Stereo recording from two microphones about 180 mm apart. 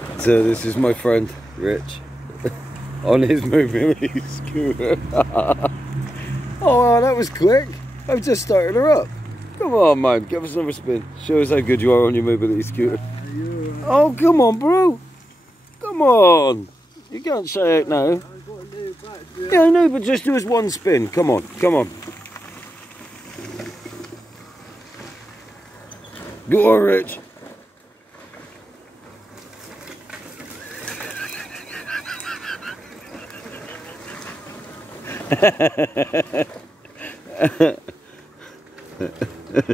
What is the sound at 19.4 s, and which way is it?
Speech, 15° left (ahead or behind).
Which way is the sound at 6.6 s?
15° left (ahead or behind).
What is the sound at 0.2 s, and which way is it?
Speech, 5° left (ahead or behind).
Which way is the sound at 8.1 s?
15° left (ahead or behind).